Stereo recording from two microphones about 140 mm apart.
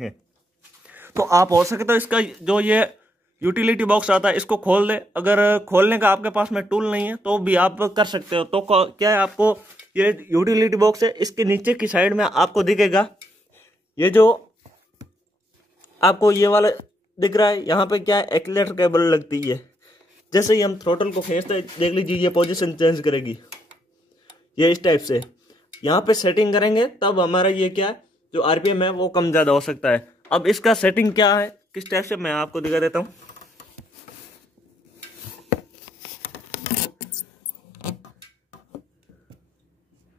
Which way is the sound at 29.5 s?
5° left (ahead or behind).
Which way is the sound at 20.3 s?
25° left (ahead or behind).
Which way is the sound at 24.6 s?
30° left (ahead or behind).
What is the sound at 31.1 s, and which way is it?
Speech, 30° left (ahead or behind).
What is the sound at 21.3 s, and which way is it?
Speech, 50° left (ahead or behind).